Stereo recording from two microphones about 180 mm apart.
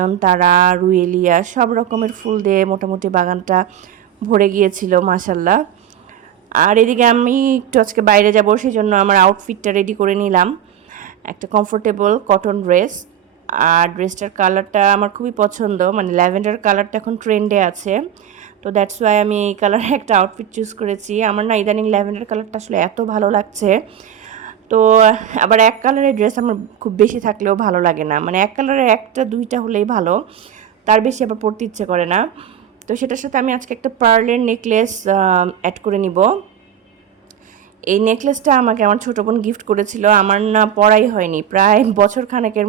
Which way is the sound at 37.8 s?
45° right (ahead or behind).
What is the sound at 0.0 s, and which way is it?
A woman's voice, 45° right (ahead or behind).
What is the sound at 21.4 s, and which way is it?
A woman's voice, 40° right (ahead or behind).